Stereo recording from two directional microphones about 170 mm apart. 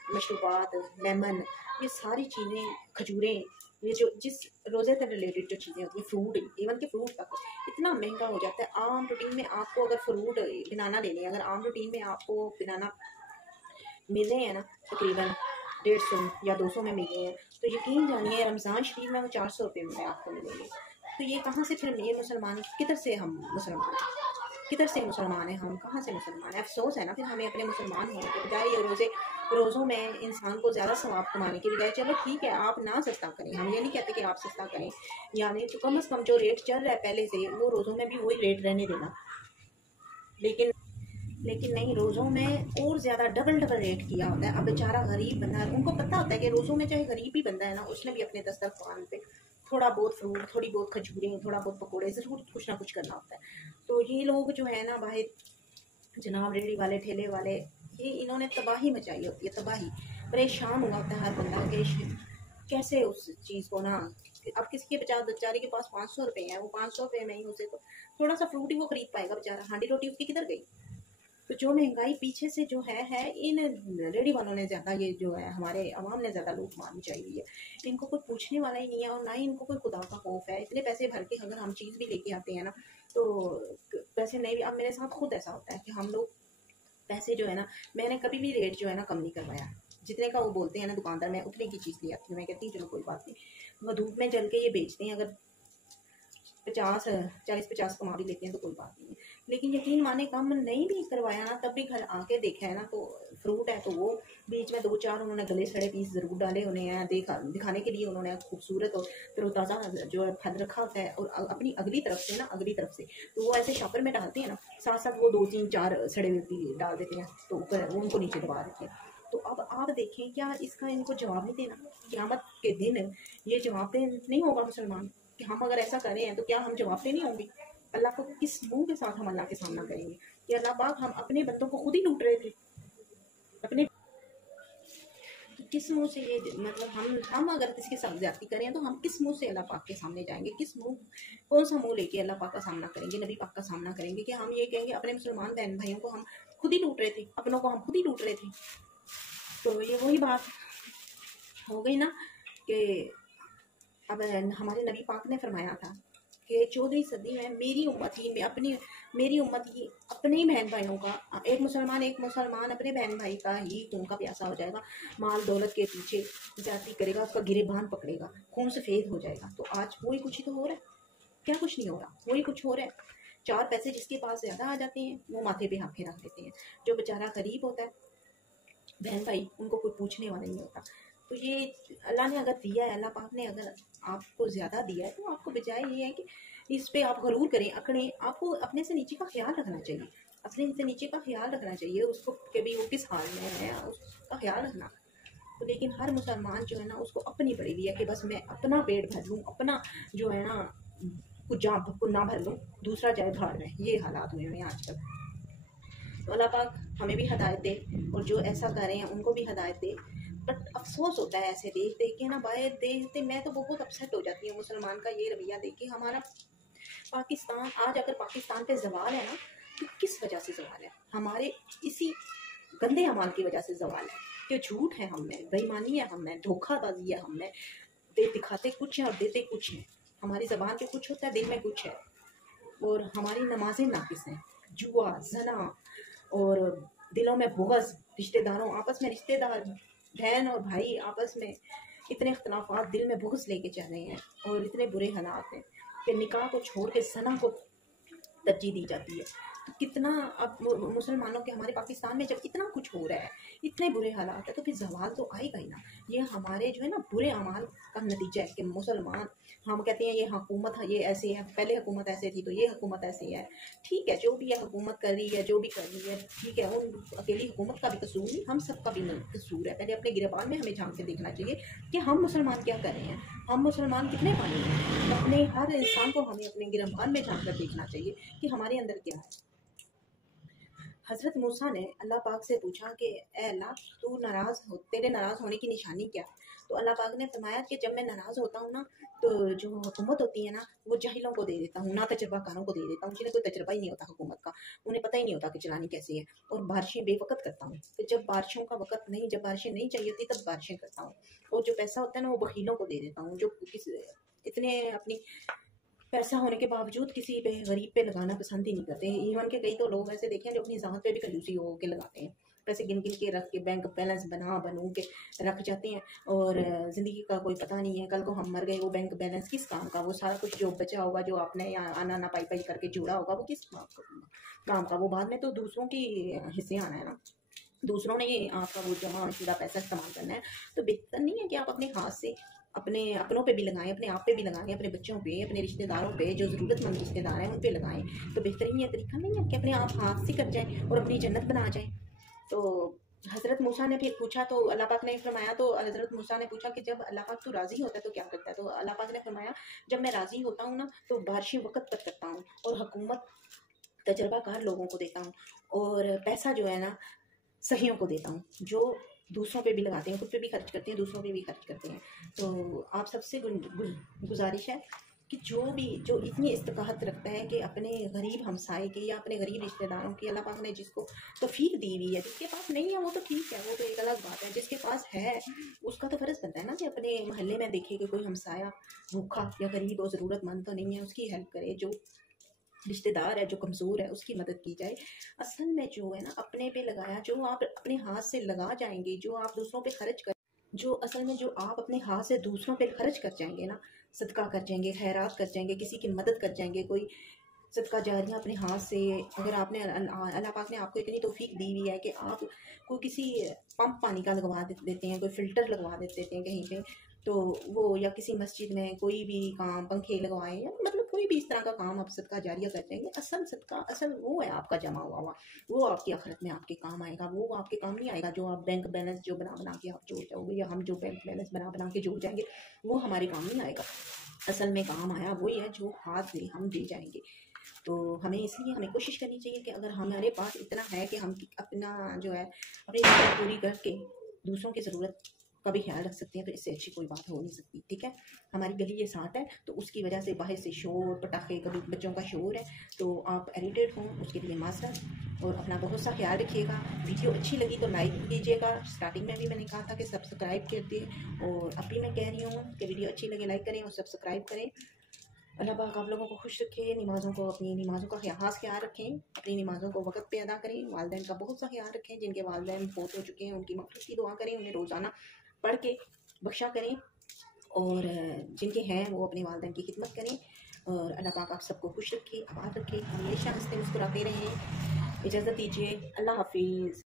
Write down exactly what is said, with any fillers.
मशरूबात, lemon, ये सारी चीज़ें, खजूरें, ये जो जिस रोज़े से रिलेटेड जो चीज़ें होती हैं, फ्रूट, इवन के फ्रूट तक इतना महंगा हो जाता है। आम रूटीन में आपको अगर फ्रूट बनाना ले लें, अगर आम रूटीन में आपको बनाना मिल रहे हैं ना तकरीबन डेढ़ सौ या दो सौ में मिल रहे हैं, तो यकीन जानिए रमज़ान शरीफ में वो चार सौ रुपये में आपको मिलेंगे। तो ये कहाँ से फिर ये मुसलमान, किधर से हम मुसलमान हैं, किधर से मुसलमान हैं हम, कहाँ से मुसलमान हैं? अफसोस है ना फिर हमें अपने मुसलमान होने के बजाय ये रोज़े रोज़ों में इंसान को ज़्यादा सवाब कमाने की बजाय, चलो ठीक है आप ना सस्ता करें, हम ये नहीं कहते कि आप सस्ता करें, यानी तो कम अज़ कम जो रेट चल रहा है पहले से वो रोज़ों में भी वही रेट रहने देना। लेकिन लेकिन नहीं, रोज़ों में और ज़्यादा डबल डबल रेट किया होता है। अब बेचारा गरीब बंदा है, उनको पता होता है कि रोज़ों में चाहे गरीब ही बंदा है ना, उसने भी अपने दस्तरखान पे थोड़ा बहुत फ्रूट, थोड़ी बहुत खजूरें, थोड़ा बहुत पकौड़े, ज़रूर कुछ ना कुछ करना होता है। तो ये लोग जो है ना बाहर जनाब रेहड़ी वाले, ठेले वाले, ये इन्होंने तबाही मचाई होती है, तबाही। परेशान हुआ होता है हर बंदा के कैसे उस चीज़ को ना, अब किसी के बेचारे बेचारे के पास पाँच सौ रुपये हैं, वो पाँच सौ रुपये में ही उसे तो थोड़ा सा फ्रूट ही वो खरीद पाएगा बेचारा, हांडी रोटी उसकी किधर गई? तो जो महंगाई पीछे से जो है है इन रेडी वालों ने ज़्यादा, ये जो है हमारे अवाम ने ज़्यादा लूट मारनी चाहिए है। इनको कोई पूछने वाला ही नहीं है और ना ही इनको कोई खुदा का खौफ है। इतने पैसे भर के अगर हम चीज़ भी लेके आते हैं ना तो पैसे नहीं भी, अब मेरे साथ खुद ऐसा होता है कि हम लोग पैसे जो है ना, मैंने कभी भी रेट जो है ना कम नहीं करवाया, जितने का वो बोलते हैं ना दुकानदार, मैं उतने की चीज़ ले आती हूँ। मैं कहती हूँ चलो कोई बात नहीं, वो धूप में जल के ये बेचते हैं, अगर पचास चालीस पचास कमा भी लेते हैं तो कोई बात नहीं है। लेकिन यकीन माने कम नहीं भी करवाया ना, तब भी घर आके देखा है ना तो फ्रूट है तो वो बीच में दो चार उन्होंने गले सड़े पीस ज़रूर डाले उन्हें हैं, देखा दिखाने के लिए उन्होंने खूबसूरत और तरोताज़ा जो है फल रखा होता है, और अपनी अगली तरफ से ना अगली तरफ से तो वो ऐसे शॉपर में डालते हैं ना, साथ साथ वो दो तीन चार सड़े हुए डाल देते हैं, तो ऊपर वो उनको नीचे दबा देते हैं। तो अब आप देखें क्या इसका इनको जवाब नहीं देना? क़यामत के दिन ये जवाब दे नहीं होगा मुसलमान कि हम अगर ऐसा करें हैं तो क्या हम जवाब दे नहीं होंगे? अल्लाह को किस मुंह के साथ हम अल्लाह के सामना करेंगे कि अल्लाह पाक हम अपने बंदों को खुद ही लूट रहे थे अपने, किस मुंह से ये मतलब हम हम अगर किसी के साथ ज्यादती करें तो हम किस मुंह से अल्लाह पाक के सामने जाएंगे? किस मुंह, कौन सा मुंह लेके अल्लाह पाक का सामना करेंगे, नबी पाक का सामना करेंगे कि हम ये कहेंगे अपने मुसलमान बहन भाइयों को हम खुद ही लूट रहे थे, अपनों को हम खुद ही लूट रहे थे? तो ये वही बात हो गई ना कि अब हमारे नबी पाक ने फरमाया था कि चौदहवीं सदी में मेरी उम्मत ही में अपनी मेरी उम्मत ही अपने ही बहन भाइयों का, एक मुसलमान एक मुसलमान अपने बहन भाई का ही खून का प्यासा हो जाएगा, माल दौलत के पीछे ज्यादती करेगा, उसका गिरेबान पकड़ेगा, खून सफ़ेद हो जाएगा। तो आज वही कुछ ही तो हो रहा है, क्या कुछ नहीं हो रहा, वही कुछ हो रहा है। चार पैसे जिसके पास ज़्यादा आ जाते हैं वो माथे पे हाथे रख देते हैं, जो बेचारा गरीब होता है बहन भाई उनको कोई पूछने वाला नहीं होता। तो ये अल्लाह ने अगर दिया है, अल्लाह पाक ने अगर आपको ज़्यादा दिया है तो आपको बजाय ये है कि इस पे आप गरूर करें, अकड़ें, आपको अपने से नीचे का ख्याल रखना चाहिए, अपने से नीचे का ख्याल रखना चाहिए उसको कि भाई वो किस हाल में है, उसका ख्याल रखना। तो लेकिन हर मुसलमान जो है ना उसको अपनी पड़ी हुई है कि बस मैं अपना पेट भर लूँ, अपना जो है ना कुछ जा ना भर लूँ, दूसरा जाए भाड़ में, ये हालात हुए हैं आजकल। तो अल्लाह पाक हमें भी हिदायत दे और जो ऐसा कर रहे हैं उनको भी हिदायत दे। बट अफसोस होता है ऐसे देख देख के ना, बाहर देखते मैं तो बहुत अपसेट हो जाती हूँ मुसलमान का ये रवैया देख के। हमारा पाकिस्तान आज अगर पाकिस्तान पे जवाल है ना तो किस वजह से जवाल है? हमारे इसी गंदे अमाल की वजह से जवाल है कि झूठ है हम में, बेईमानी है हम में, धोखाबाजी है हम में, दे दिखाते कुछ हैं और देते कुछ हैं, हमारी ज़बान पे कुछ होता है, दिल में कुछ है, और हमारी नमाजें नाकिस हैं, जुआ जना और दिलों में बुग़्ज़, रिश्तेदारों आपस में, रिश्तेदार बहन और भाई आपस में इतने इख्तलाफात, दिल में बुग़्ज़ लेके चल रहे हैं और इतने बुरे हालात हैं कि निकाह को छोड़ के ज़ना को तरजीह दी जाती है। तो कितना अब मुसलमानों के हमारे पाकिस्तान में जब इतना कुछ हो रहा है, इतने बुरे हालात है, तो फिर ज़वाल तो आएगा ही ना। ये हमारे जो है ना बुरे अमाल का नतीजा है कि मुसलमान, हम कहते हैं ये हुकूमत ये ऐसी है, पहले हुकूमत ऐसे थी तो ये हुकूमत ऐसी है। ठीक है, जो भी है हुकूमत कर रही है, जो भी कर रही है ठीक है, उन अकेली हुकूमत का भी कसूर नहीं, हम सब का भी कसूर है। पहले अपने गिरबान में हमें झांक के देखना चाहिए कि हम मुसलमान क्या कर रहे हैं, हम मुसलमान कितने पानी हैं। अपने हर इंसान को हमें अपने गिरबान में झांक कर देखना चाहिए कि हमारे अंदर क्या है। हज़रत मूसा ने अल्लाह पाक से पूछा कि ए अल्लाह, तू नाराज़ हो, तेरे नाराज़ होने की निशानी क्या है? तो अल्लाह पाक ने फरमाया कि जब मैं नाराज़ होता हूँ ना, तो जो हुकूमत होती है ना, वो जाहिलों को दे देता हूँ, ना तजर्बाकारों को दे देता हूँ, जिन्हें कोई तजर्बा ही नहीं होता हुकूमत का, उन्हें पता ही नहीं होता कि चलानी कैसी है। और बारिशें बेवक़्त करता हूँ, तो जब बारिशों का वक़्त नहीं, जब बारिशें नहीं चाहिए होती तब बारिशें करता हूँ। और जो पैसा होता है ना, वो बखीलों को दे देता हूँ, जो किस इतने अपनी पैसा होने के बावजूद किसी पे गरीब पे लगाना पसंद ही नहीं करते। इवन के कई तो लोग ऐसे देखे हैं जो अपनी ज़ात पे भी कंजूसी हो के लगाते हैं, पैसे गिन गिन के रख के बैंक बैलेंस बना बनू के रख जाते हैं, और ज़िंदगी का कोई पता नहीं है, कल को हम मर गए वो बैंक बैलेंस किस काम का, वो सारा कुछ जो बचा होगा, जो आपने आना ना पाई पाई करके जोड़ा होगा, वो किस काम का, वो बाद में तो दूसरों की हिस्से आना है ना, दूसरों ने आपका वो जमा शुदा पैसा इस्तेमाल करना है। तो बेहतर नहीं है कि आप अपने हाथ से अपने अपनों पे भी लगाएं, अपने आप पे भी लगाएं, अपने बच्चों पे, अपने रिश्तेदारों पे, जो ज़रूरतमंद रिश्तेदार हैं उन पे लगाएं। तो बेहतरीन ये तरीका नहीं है कि अपने आप हाथ से कर जाएं और अपनी जन्नत बना जाएं। तो हज़रत मूसा ने फिर पूछा, तो अल्लाह पाक ने फरमाया, तो हज़रत मूसा ने पूछा कि जब अल्लाह पाक तो राज़ी होता है तो क्या करता है? तो अल्लाह पाक ने फरमाया, जब मैं राज़ी होता हूँ ना, तो बारिशें वक़्त पर करता हूँ, और हुकूमत तजर्बाकार लोगों को देता हूँ, और पैसा जो है ना सहियों को देता हूँ, जो दूसरों पे भी लगाते हैं, खुद पे भी खर्च करते हैं, दूसरों पे भी खर्च करते हैं। तो आप सबसे गुजारिश है कि जो भी जो इतनी इस्तकाहत रखता है कि अपने गरीब हमसाए के या अपने गरीब रिश्तेदारों की अल्लाह पाक ने जिसको तौफीक दी हुई है, जिसके पास नहीं है वो तो ठीक है, वो तो एक अलग बात है, जिसके पास है उसका तो फ़र्ज़ बनता है ना कि अपने महल्ले में देखे कि कोई हमसाया भूखा या गरीब और ज़रूरतमंद तो नहीं है, उसकी हेल्प करे, जो रिश्तेदार है, जो कमज़ोर है, उसकी मदद की जाए। असल में जो है ना अपने पे लगाया, जो आप अपने हाथ से लगा जाएंगे, जो आप दूसरों पे खर्च कर जो असल में जो आप अपने हाथ से दूसरों पे खर्च कर जाएंगे ना, सदका कर जाएंगे, खैरात कर जाएंगे, किसी की मदद कर जाएंगे, कोई सदका जारियाँ अपने हाथ से, अगर आपने अल्लाह पाक ने आपको इतनी तौफीक दी हुई है कि आप कोई किसी पंप पानी का लगवा देते हैं, कोई फ़िल्टर लगवा देते हैं कहीं पे, तो वो या किसी मस्जिद में कोई भी काम, पंखे लगवाए, या मतलब कोई भी इस तरह का काम आप सदका जारिया कर जाएंगे। असल सदका असल वो है आपका जमा हुआ हुआ, वो आपकी आखिरत में आपके काम आएगा। वो आपके काम नहीं आएगा जो आप बैंक बैलेंस जो बना बना के आप जोड़ जाओगे, या हम जो बैंक बैलेंस बना बना के जोड़ जाएंगे, वो हमारे काम नहीं आएगा। असल में काम आया वही है जो हाथ से हम दे जाएंगे। तो हमें इसलिए हमें कोशिश करनी चाहिए कि अगर हमारे पास इतना है कि हम अपना जो है अपनी ज़रूरत पूरी करके दूसरों की ज़रूरत का भी ख्याल रख सकते हैं, तो इससे अच्छी कोई बात हो नहीं सकती। ठीक है, हमारी गली ये साथ है, तो उसकी वजह से बाहर से शोर, पटाखे, कभी बच्चों का शोर है, तो आप इरिटेट हों, उसके लिए माजरत, और अपना बहुत सा ख्याल रखिएगा। वीडियो अच्छी लगी तो लाइक कीजिएगा। स्टार्टिंग में भी मैंने कहा था कि सब्सक्राइब कर दिए, और अभी मैं कह रही हूँ कि वीडियो अच्छी लगे लाइक करें और सब्सक्राइब करें। अल्लाह पाक आप लोगों को खुश रखे, नमाज़ों को अपनी नमाज़ों का खास ख्याल रखें, अपनी नमाज़ों को वक्त पे अदा करें, वालिदैन का बहुत सा ख्याल रखें, जिनके वालिदैन फौत हो चुके हैं उनकी मग़फ़िरत की दुआ करें, उन्हें रोज़ाना पढ़ के बख्शा करें, और जिनके हैं वो अपने वालिदैन की खिदमत करें। और अल्लाह पाक आप सबको खुश रखे, आबाद रखे, हमेशा हंसते मुस्कुराते रहें। इजाज़त दीजिए, अल्लाह हाफिज़।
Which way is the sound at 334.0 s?
50° left (ahead or behind).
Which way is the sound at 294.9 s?
45° left (ahead or behind).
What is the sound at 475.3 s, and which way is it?
Speech, 50° left (ahead or behind).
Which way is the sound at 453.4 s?
50° left (ahead or behind).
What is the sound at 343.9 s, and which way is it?
A woman's voice, 45° left (ahead or behind).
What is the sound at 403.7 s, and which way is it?
Speech, 45° left (ahead or behind).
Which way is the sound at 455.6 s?
45° left (ahead or behind).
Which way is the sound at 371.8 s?
50° left (ahead or behind).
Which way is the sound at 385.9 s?
50° left (ahead or behind).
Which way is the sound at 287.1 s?
45° left (ahead or behind).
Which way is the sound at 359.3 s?
45° left (ahead or behind).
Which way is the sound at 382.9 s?
45° left (ahead or behind).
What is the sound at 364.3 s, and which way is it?
A woman's voice, 55° left (ahead or behind).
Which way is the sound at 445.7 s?
50° left (ahead or behind).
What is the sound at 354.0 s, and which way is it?
A woman's voice, 45° left (ahead or behind).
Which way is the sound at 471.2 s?
50° left (ahead or behind).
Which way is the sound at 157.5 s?
45° left (ahead or behind).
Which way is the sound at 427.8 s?
45° left (ahead or behind).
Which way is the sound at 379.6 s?
45° left (ahead or behind).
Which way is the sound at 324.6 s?
50° left (ahead or behind).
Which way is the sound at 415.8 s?
50° left (ahead or behind).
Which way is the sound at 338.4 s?
50° left (ahead or behind).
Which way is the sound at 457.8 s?
55° left (ahead or behind).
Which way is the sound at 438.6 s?
50° left (ahead or behind).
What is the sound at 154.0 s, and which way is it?
A woman's voice, 45° left (ahead or behind).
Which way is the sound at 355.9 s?
50° left (ahead or behind).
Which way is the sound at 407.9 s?
45° left (ahead or behind).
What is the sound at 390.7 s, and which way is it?
Speech, 30° left (ahead or behind).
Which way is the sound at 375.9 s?
45° left (ahead or behind).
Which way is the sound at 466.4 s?
50° left (ahead or behind).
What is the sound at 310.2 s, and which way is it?
Speech, 50° left (ahead or behind).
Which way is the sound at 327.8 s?
45° left (ahead or behind).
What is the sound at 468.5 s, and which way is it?
Speech, 50° left (ahead or behind).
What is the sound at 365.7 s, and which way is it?
A woman's voice, 45° left (ahead or behind).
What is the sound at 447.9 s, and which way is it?
Speech, 45° left (ahead or behind).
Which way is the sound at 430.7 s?
55° left (ahead or behind).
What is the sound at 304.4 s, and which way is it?
A woman's voice, 55° left (ahead or behind).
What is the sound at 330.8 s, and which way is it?
Speech, 50° left (ahead or behind).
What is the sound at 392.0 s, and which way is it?
Speech, 45° left (ahead or behind).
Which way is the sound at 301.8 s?
50° left (ahead or behind).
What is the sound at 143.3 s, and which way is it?
A woman's voice, 50° left (ahead or behind).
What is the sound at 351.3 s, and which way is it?
A woman's voice, 45° left (ahead or behind).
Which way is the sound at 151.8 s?
45° left (ahead or behind).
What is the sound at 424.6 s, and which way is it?
Speech, 50° left (ahead or behind).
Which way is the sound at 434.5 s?
45° left (ahead or behind).